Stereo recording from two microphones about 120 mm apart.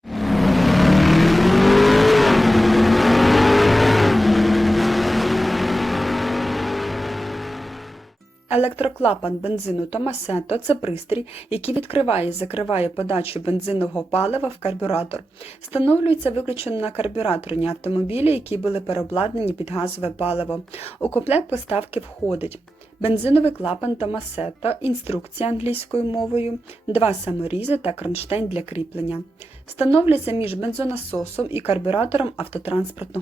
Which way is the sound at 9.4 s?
55° left (ahead or behind).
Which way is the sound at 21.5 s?
60° left (ahead or behind).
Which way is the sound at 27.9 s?
60° left (ahead or behind).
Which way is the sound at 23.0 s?
55° left (ahead or behind).